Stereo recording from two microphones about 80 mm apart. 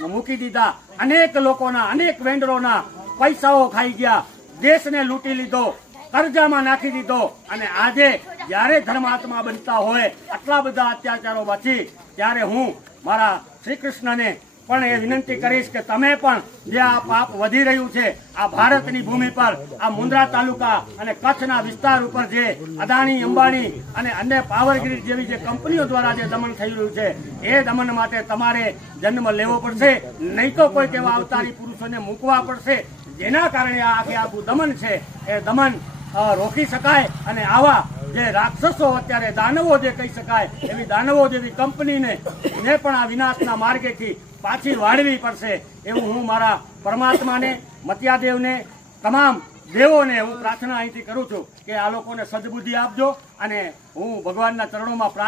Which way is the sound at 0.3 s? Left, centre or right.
Left.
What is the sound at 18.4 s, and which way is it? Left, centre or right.
A man's voice, centre.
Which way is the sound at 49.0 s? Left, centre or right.
Centre.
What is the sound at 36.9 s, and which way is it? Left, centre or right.
Speech, left.